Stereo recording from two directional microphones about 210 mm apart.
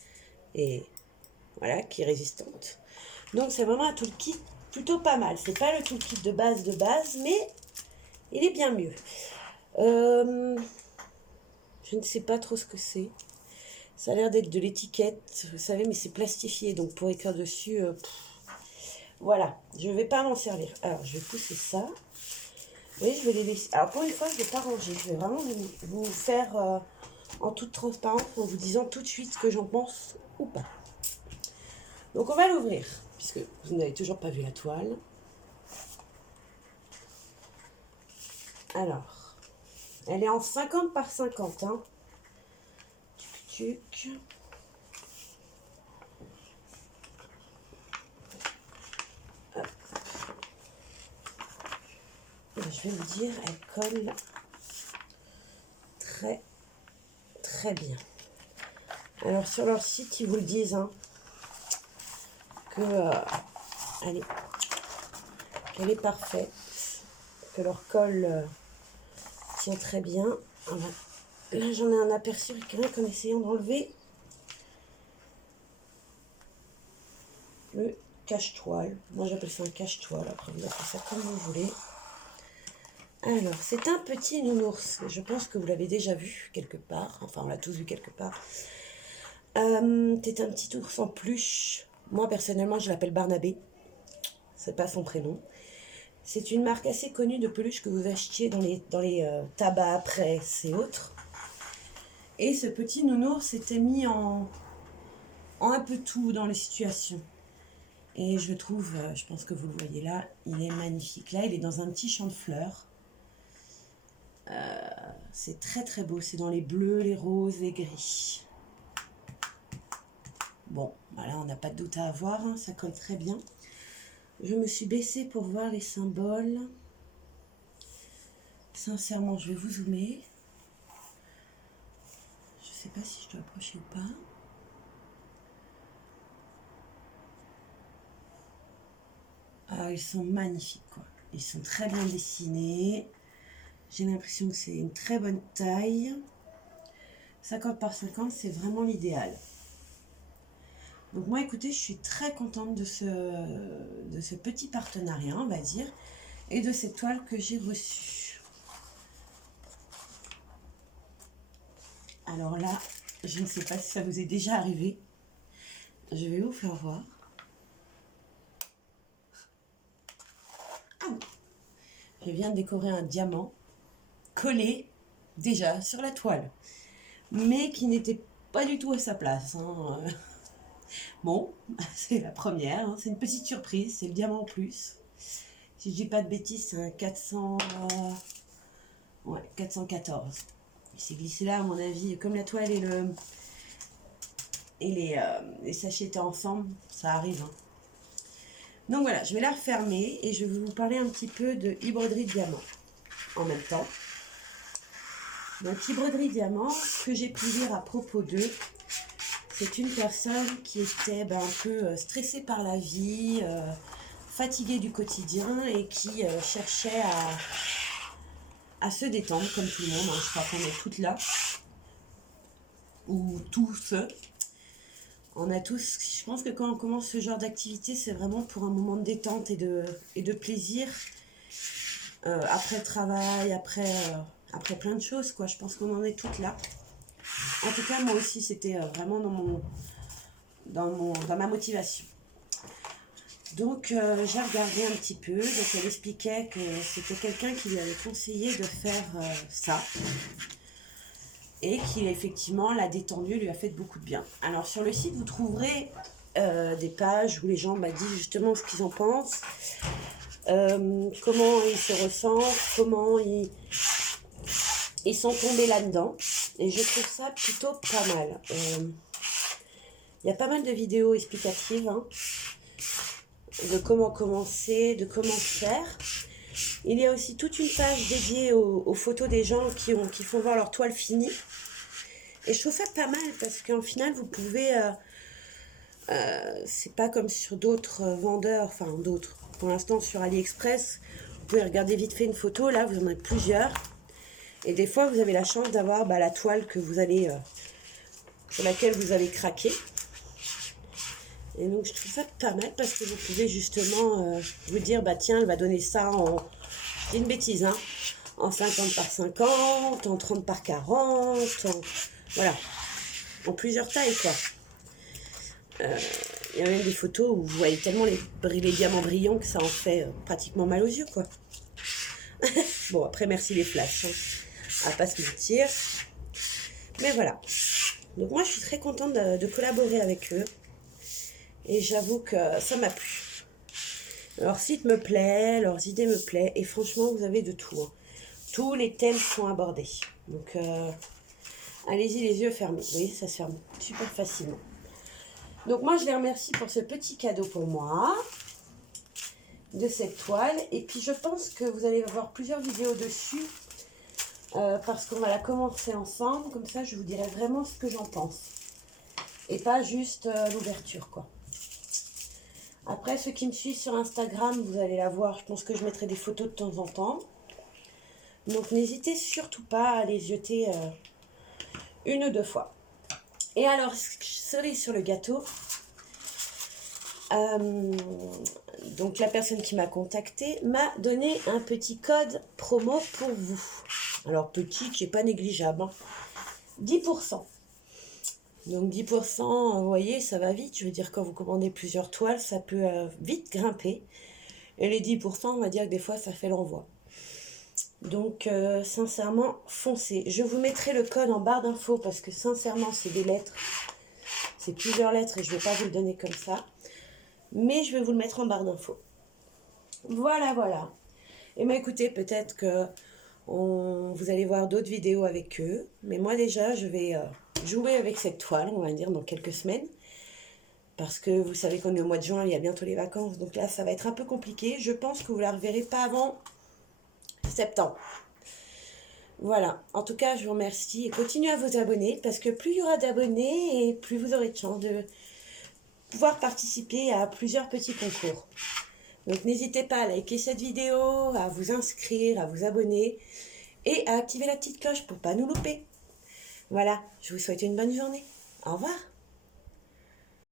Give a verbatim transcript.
et voilà, qui est résistante. Donc c'est vraiment un toolkit plutôt pas mal. C'est pas le toolkit de base de base, mais il est bien mieux. Euh, je ne sais pas trop ce que c'est. Ça a l'air d'être de l'étiquette, vous savez, mais c'est plastifié, donc pour écrire dessus, euh, voilà, je ne vais pas m'en servir. Alors, je vais pousser ça. Oui, je vais les laisser. Alors, pour une fois, je ne vais pas ranger. Je vais vraiment vous faire euh, en toute transparence, en vous disant tout de suite ce que j'en pense ou pas. Donc, on va l'ouvrir, puisque vous n'avez toujours pas vu la toile. Alors, elle est en cinquante par cinquante, hein. Tuc. Hop. Je vais vous dire, elle colle très très bien. Alors sur leur site, ils vous le disent, hein, que euh, elle est, qu'elle est parfaite, que leur colle euh, tient très bien. Voilà. Là, j'en ai un aperçu rien qu'en essayant d'enlever le cache-toile. Moi, j'appelle ça un cache-toile. Après, vous appelez ça comme vous voulez. Alors, c'est un petit nounours. Je pense que vous l'avez déjà vu quelque part. Enfin, on l'a tous vu quelque part. Euh, c'est un petit ours en peluche. Moi, personnellement, je l'appelle Barnabé. C'est pas son prénom. C'est une marque assez connue de peluche que vous achetiez dans les, dans les euh, tabacs, presse et autres. Et ce petit nounours s'était mis en, en un peu tout dans les situations. Et je trouve, euh, je pense que vous le voyez là, il est magnifique. Là, il est dans un petit champ de fleurs. Euh, c'est très très beau. C'est dans les bleus, les roses, les gris. Bon, voilà, on n'a pas de doute à avoir. Hein, ça colle très bien. Je me suis baissée pour voir les symboles. Sincèrement, je vais vous zoomer. Je ne sais pas si je dois approcher ou pas. Ah, ils sont magnifiques, quoi. Ils sont très bien dessinés. J'ai l'impression que c'est une très bonne taille. cinquante par cinquante, c'est vraiment l'idéal. Donc moi, écoutez, je suis très contente de ce, de ce petit partenariat, on va dire, et de cette toile que j'ai reçue. Alors là, je ne sais pas si ça vous est déjà arrivé. Je vais vous faire voir. Ah, je viens de décorer un diamant collé déjà sur la toile, mais qui n'était pas du tout à sa place, hein. Bon, c'est la première, hein. C'est une petite surprise, c'est le diamant en plus. Si je dis pas de bêtises, c'est un quatre cents, euh, ouais, quatre cent quatorze. Il s'est glissé là, à mon avis, comme la toile et, le, et les, euh, les sachets étaient ensemble, ça arrive. Hein. Donc voilà, je vais la refermer et je vais vous parler un petit peu de e-broderie diamant en même temps. Donc e-broderie diamant, ce que j'ai pu lire à propos d'eux, c'est une personne qui était ben, un peu stressée par la vie, euh, fatiguée du quotidien et qui euh, cherchait à, à se détendre comme tout le monde. Hein, je crois qu'on est toutes là, ou tous. On a tous, je pense que quand on commence ce genre d'activité, c'est vraiment pour un moment de détente et de, et de plaisir. Euh, après le travail, après, euh, après plein de choses, quoi. Je pense qu'on en est toutes là. En tout cas, moi aussi, c'était vraiment dans, mon, dans, mon, dans ma motivation. Donc, euh, j'ai regardé un petit peu. Donc, elle expliquait que c'était quelqu'un qui lui avait conseillé de faire euh, ça. Et qui, effectivement, l'a détendu, lui a fait beaucoup de bien. Alors, sur le site, vous trouverez euh, des pages où les gens bah, disent justement ce qu'ils en pensent. Euh, comment ils se ressentent, comment ils, ils sont tombés là-dedans. Et je trouve ça plutôt pas mal. Il euh, y a pas mal de vidéos explicatives hein, de comment commencer, de comment faire. Il y a aussi toute une page dédiée aux, aux photos des gens qui, ont, qui font voir leur toile finie. Et je trouve ça pas mal parce qu'en final, vous pouvez... Euh, euh, c'est pas comme sur d'autres vendeurs, enfin d'autres. Pour l'instant, sur AliExpress, vous pouvez regarder vite fait une photo. Là, vous en avez plusieurs. Et des fois, vous avez la chance d'avoir bah, la toile que vous allez, euh, sur laquelle vous avez craqué. Et donc, je trouve ça pas mal parce que vous pouvez justement euh, vous dire, bah tiens, elle va donner ça en, je dis une bêtise, hein, en cinquante par cinquante, en trente par quarante, en, voilà, en plusieurs tailles, quoi. Euh, il y a même des photos où vous voyez tellement les, les diamants brillants que ça en fait euh, pratiquement mal aux yeux, quoi. Bon, après, merci les flashs, hein, à pas se mentir. Mais voilà. Donc, moi, je suis très contente de, de collaborer avec eux. Et j'avoue que ça m'a plu. Leur site me plaît, leurs idées me plaisent. Et franchement, vous avez de tout. Hein. Tous les thèmes sont abordés. Donc, euh, allez-y les yeux fermés. Vous voyez, ça se ferme super facilement. Donc, moi, je les remercie pour ce petit cadeau pour moi. De cette toile. Et puis, je pense que vous allez avoir plusieurs vidéos dessus. Euh, parce qu'on va la commencer ensemble. Comme ça, je vous dirai vraiment ce que j'en pense. Et pas juste euh, l'ouverture, quoi. Après, ceux qui me suivent sur Instagram, vous allez la voir. Je pense que je mettrai des photos de temps en temps. Donc, n'hésitez surtout pas à les jeter euh, une ou deux fois. Et alors, cerise sur le gâteau. Euh, donc, la personne qui m'a contacté m'a donné un petit code promo pour vous. Alors, petit qui n'est pas négligeable. Hein. dix pour cent. Donc dix pour cent, vous voyez, ça va vite. Je veux dire, quand vous commandez plusieurs toiles, ça peut euh, vite grimper. Et les dix pour cent, on va dire que des fois, ça fait l'envoi. Donc, euh, sincèrement, foncez. Je vous mettrai le code en barre d'infos parce que, sincèrement, c'est des lettres. C'est plusieurs lettres et je ne vais pas vous le donner comme ça. Mais je vais vous le mettre en barre d'infos. Voilà, voilà. Et bien, écoutez, peut-être que on, vous allez voir d'autres vidéos avec eux. Mais moi, déjà, je vais... Euh, jouer avec cette toile, on va dire, dans quelques semaines. Parce que vous savez qu'on est au mois de juin, il y a bientôt les vacances. Donc là, ça va être un peu compliqué. Je pense que vous ne la reverrez pas avant septembre. Voilà. En tout cas, je vous remercie. Et continuez à vous abonner. Parce que plus il y aura d'abonnés, et plus vous aurez de chance de pouvoir participer à plusieurs petits concours. Donc n'hésitez pas à liker cette vidéo, à vous inscrire, à vous abonner. Et à activer la petite cloche pour ne pas nous louper. Voilà, je vous souhaite une bonne journée. Au revoir.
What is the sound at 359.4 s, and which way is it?
Speech, 20° right (ahead or behind).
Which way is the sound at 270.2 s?
25° right (ahead or behind).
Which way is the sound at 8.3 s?
30° right (ahead or behind).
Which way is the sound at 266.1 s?
Centre (ahead or behind).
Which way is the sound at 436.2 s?
30° right (ahead or behind).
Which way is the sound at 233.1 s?
20° right (ahead or behind).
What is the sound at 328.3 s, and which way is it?
Speech, 35° right (ahead or behind).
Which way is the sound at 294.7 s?
35° right (ahead or behind).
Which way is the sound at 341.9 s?
35° right (ahead or behind).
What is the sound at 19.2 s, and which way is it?
Speech, 25° right (ahead or behind).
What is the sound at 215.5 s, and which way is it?
Speech, 35° right (ahead or behind).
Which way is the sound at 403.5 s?
10° left (ahead or behind).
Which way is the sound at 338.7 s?
30° right (ahead or behind).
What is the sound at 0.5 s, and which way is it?
Speech, 35° right (ahead or behind).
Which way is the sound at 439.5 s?
30° right (ahead or behind).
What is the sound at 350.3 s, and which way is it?
Speech, 20° right (ahead or behind).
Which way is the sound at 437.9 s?
5° left (ahead or behind).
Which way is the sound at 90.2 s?
30° right (ahead or behind).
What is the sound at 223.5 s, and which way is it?
Speech, 35° right (ahead or behind).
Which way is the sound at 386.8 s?
25° right (ahead or behind).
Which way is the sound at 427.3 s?
30° right (ahead or behind).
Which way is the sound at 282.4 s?
40° right (ahead or behind).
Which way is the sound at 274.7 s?
30° right (ahead or behind).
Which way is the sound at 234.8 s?
35° right (ahead or behind).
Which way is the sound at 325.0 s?
40° right (ahead or behind).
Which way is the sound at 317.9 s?
40° right (ahead or behind).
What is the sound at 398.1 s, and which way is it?
Speech, 30° right (ahead or behind).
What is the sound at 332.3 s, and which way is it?
Speech, 35° right (ahead or behind).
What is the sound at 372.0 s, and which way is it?
Speech, 30° right (ahead or behind).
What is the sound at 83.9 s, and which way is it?
Speech, 35° right (ahead or behind).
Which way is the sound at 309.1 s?
30° right (ahead or behind).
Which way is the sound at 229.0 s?
35° right (ahead or behind).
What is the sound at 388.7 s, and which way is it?
Speech, 35° right (ahead or behind).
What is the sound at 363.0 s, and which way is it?
Speech, 20° right (ahead or behind).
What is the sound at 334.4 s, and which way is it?
Speech, 45° right (ahead or behind).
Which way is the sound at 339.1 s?
10° right (ahead or behind).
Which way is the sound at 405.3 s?
5° left (ahead or behind).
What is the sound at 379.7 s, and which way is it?
Speech, 35° right (ahead or behind).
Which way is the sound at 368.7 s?
30° right (ahead or behind).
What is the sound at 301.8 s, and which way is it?
Speech, 30° right (ahead or behind).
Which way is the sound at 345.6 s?
20° right (ahead or behind).